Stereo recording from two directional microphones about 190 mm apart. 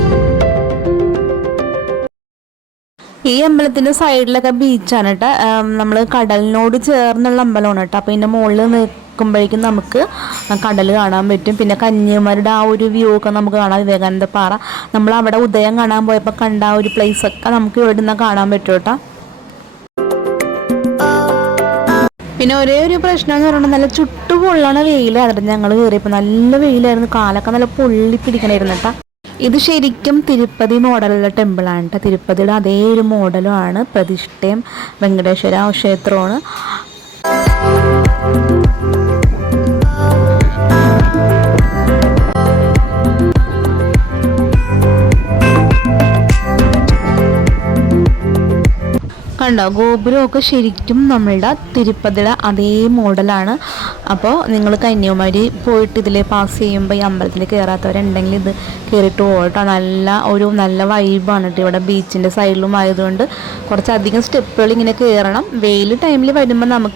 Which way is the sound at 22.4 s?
20° right (ahead or behind).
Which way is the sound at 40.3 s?
Centre (ahead or behind).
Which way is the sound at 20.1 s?
Centre (ahead or behind).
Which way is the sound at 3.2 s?
25° right (ahead or behind).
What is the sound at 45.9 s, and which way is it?
Music, centre (ahead or behind).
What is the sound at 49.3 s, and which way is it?
Speech, 25° right (ahead or behind).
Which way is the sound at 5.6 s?
15° right (ahead or behind).